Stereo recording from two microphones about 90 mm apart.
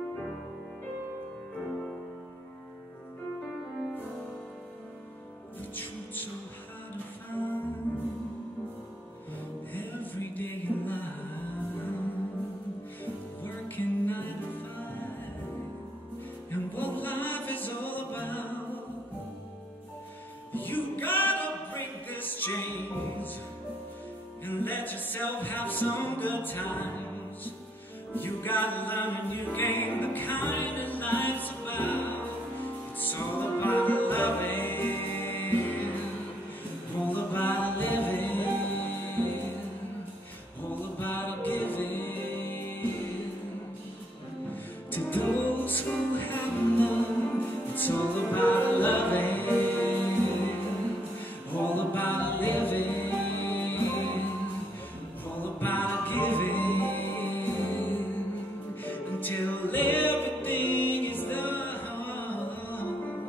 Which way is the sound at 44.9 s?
20° left (ahead or behind).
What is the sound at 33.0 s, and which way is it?
Music, 20° left (ahead or behind).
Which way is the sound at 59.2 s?
20° left (ahead or behind).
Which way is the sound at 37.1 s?
20° left (ahead or behind).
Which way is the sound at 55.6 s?
20° left (ahead or behind).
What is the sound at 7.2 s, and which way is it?
Music, 20° left (ahead or behind).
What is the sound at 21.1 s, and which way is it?
A capella, 20° left (ahead or behind).